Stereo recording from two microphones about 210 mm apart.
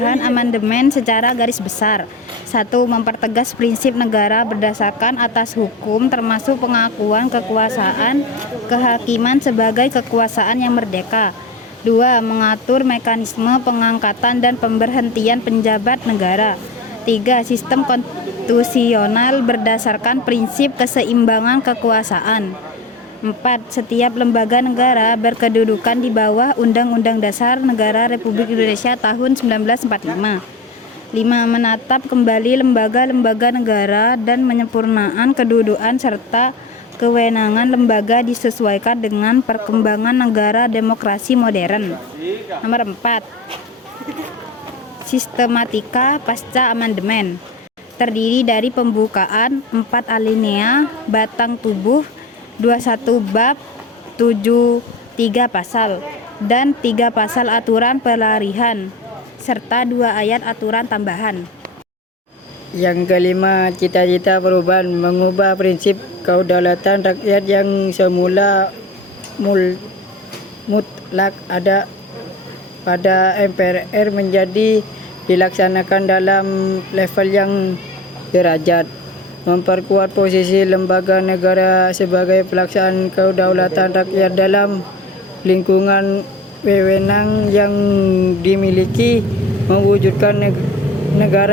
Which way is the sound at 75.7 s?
60° left (ahead or behind).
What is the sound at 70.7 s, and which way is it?
Speech, 60° left (ahead or behind).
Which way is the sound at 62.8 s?
65° left (ahead or behind).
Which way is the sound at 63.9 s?
70° left (ahead or behind).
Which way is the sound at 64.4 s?
40° left (ahead or behind).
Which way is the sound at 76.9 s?
65° left (ahead or behind).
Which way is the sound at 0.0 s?
35° left (ahead or behind).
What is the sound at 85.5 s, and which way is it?
Speech, 45° left (ahead or behind).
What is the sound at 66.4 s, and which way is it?
Speech, 70° left (ahead or behind).